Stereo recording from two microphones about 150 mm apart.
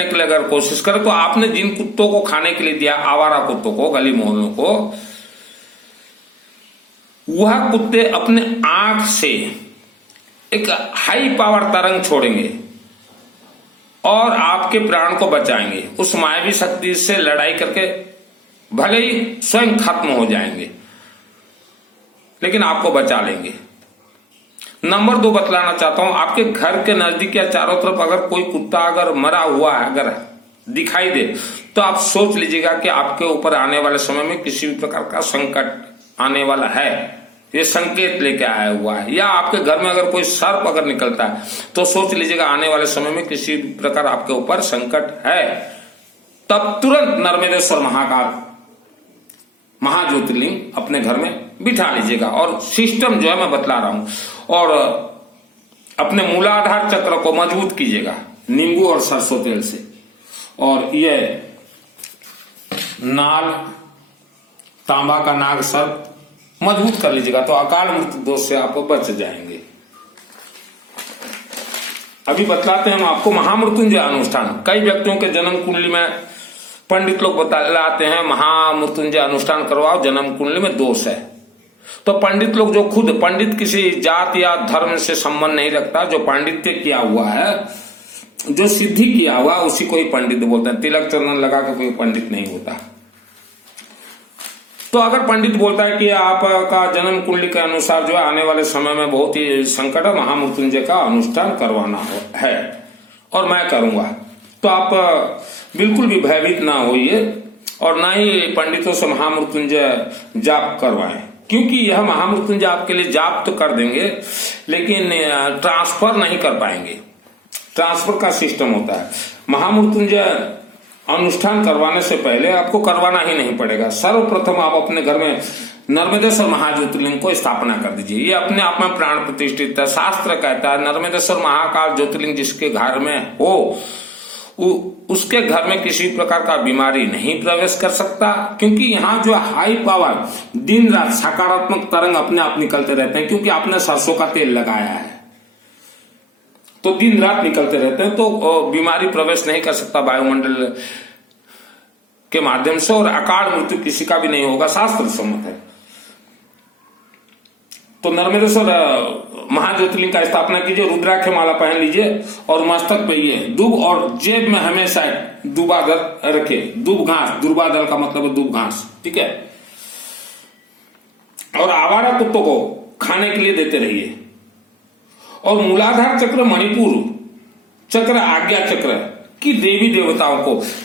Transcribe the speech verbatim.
के लिए अगर कोशिश करे तो आपने जिन कुत्तों को खाने के लिए दिया, आवारा कुत्तों को, गली मोहल्लों को, वह कुत्ते अपने आंख से एक हाई पावर तरंग छोड़ेंगे और आपके प्राण को बचाएंगे। उस मायावी शक्ति से लड़ाई करके भले ही स्वयं खत्म हो जाएंगे, लेकिन आपको बचा लेंगे। नंबर दो बतलाना चाहता हूं, आपके घर के नजदीक या चारों तरफ अगर कोई कुत्ता अगर मरा हुआ है अगर दिखाई दे, तो आप सोच लीजिएगा कि आपके ऊपर आने वाले समय में किसी भी प्रकार का संकट आने वाला है। ये संकेत लेके आया हुआ है। या आपके घर में अगर कोई सर्प अगर निकलता है तो सोच लीजिएगा आने वाले समय में किसी प्रकार आपके ऊपर संकट है। तब तुरंत नर्मदेश्वर महाकाल महाज्योतिर्लिंग अपने घर में बिठा लीजिएगा। और सिस्टम जो है मैं बतला रहा हूं, और अपने मूलाधार चक्र को मजबूत कीजिएगा नींबू और सरसों तेल से। और ये नाल तांबा का नाग सर्प मजबूत कर लीजिएगा, तो अकाल मृत्यु दोष से आप बच जाएंगे। अभी बतलाते हैं हम आपको महामृत्युंजय अनुष्ठान। कई व्यक्तियों के जन्म कुंडली में पंडित लोग बतलाते हैं महामृत्युंजय अनुष्ठान करवाओ, जन्म कुंडली में दोष है। तो पंडित लोग जो खुद पंडित किसी जात या धर्म से संबंध नहीं रखता, जो पांडित्य किया हुआ है, जो सिद्धि किया हुआ, उसी को ही पंडित बोलते हैं। तिलक चंदन लगा के कोई पंडित नहीं होता। तो अगर पंडित बोलता है कि आपका जन्म कुंडली के अनुसार जो है आने वाले समय में बहुत ही संकट है, महामृत्युंजय का अनुष्ठान करवाना है और मैं करूंगा, तो आप बिल्कुल भी भयभीत ना होइए और ना ही पंडितों से महामृत्युंजय जाप करवाएं, क्योंकि यह महामृत्युंजय आपके लिए जाप तो कर देंगे लेकिन ट्रांसफर नहीं कर पाएंगे। ट्रांसफर का सिस्टम होता है। महामृत्युंजय अनुष्ठान करवाने से पहले आपको करवाना ही नहीं पड़ेगा। सर्वप्रथम आप अपने घर में नर्मदेश्वर महाज्योतिर्लिंग को स्थापना कर दीजिए। ये अपने आप में प्राण प्रतिष्ठित है। शास्त्र कहता है नर्मदेश्वर महाकाल ज्योतिर्लिंग जिसके घर में हो उ, उसके घर में किसी प्रकार का बीमारी नहीं प्रवेश कर सकता, क्योंकि यहाँ जो हाई पावर दिन रात सकारात्मक तरंग अपने आप निकलते रहते हैं, क्योंकि आपने सरसों का तेल लगाया है तो दिन रात निकलते रहते हैं, तो बीमारी प्रवेश नहीं कर सकता वायुमंडल के माध्यम से, और अकाल मृत्यु किसी का भी नहीं होगा, शास्त्र सम्मत है। तो नर्मदेश्वर महाज्योतिर्लिंग का स्थापना कीजिए, रुद्राक्ष माला पहन लीजिए और मस्तक पे ये दूब, और जेब में हमेशा दूबादल रखे। दूब घास, दुर्बादल का मतलब है दूब घास, ठीक है। और आवारा कुत्तों को खाने के लिए देते रहिए। और मूलाधार चक्र, मणिपुर चक्र, आज्ञा चक्र की देवी देवताओं को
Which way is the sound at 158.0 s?
20° left (ahead or behind).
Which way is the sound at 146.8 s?
30° left (ahead or behind).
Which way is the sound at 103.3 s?
15° left (ahead or behind).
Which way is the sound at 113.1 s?
10° left (ahead or behind).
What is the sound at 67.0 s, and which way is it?
A man's voice, 25° left (ahead or behind).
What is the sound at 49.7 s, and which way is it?
A man's voice, 20° left (ahead or behind).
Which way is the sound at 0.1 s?
10° left (ahead or behind).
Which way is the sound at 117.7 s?
20° left (ahead or behind).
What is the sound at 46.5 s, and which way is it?
A man's voice, 10° left (ahead or behind).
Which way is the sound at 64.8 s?
25° left (ahead or behind).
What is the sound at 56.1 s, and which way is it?
A man's voice, 10° left (ahead or behind).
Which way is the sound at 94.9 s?
15° left (ahead or behind).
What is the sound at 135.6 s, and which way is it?
A man's voice, 10° left (ahead or behind).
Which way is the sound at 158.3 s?
20° left (ahead or behind).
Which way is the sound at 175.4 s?
25° left (ahead or behind).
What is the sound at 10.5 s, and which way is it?
A man's voice, 10° left (ahead or behind).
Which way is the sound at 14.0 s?
10° left (ahead or behind).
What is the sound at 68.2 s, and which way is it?
A man's voice, 25° left (ahead or behind).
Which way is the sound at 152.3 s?
10° left (ahead or behind).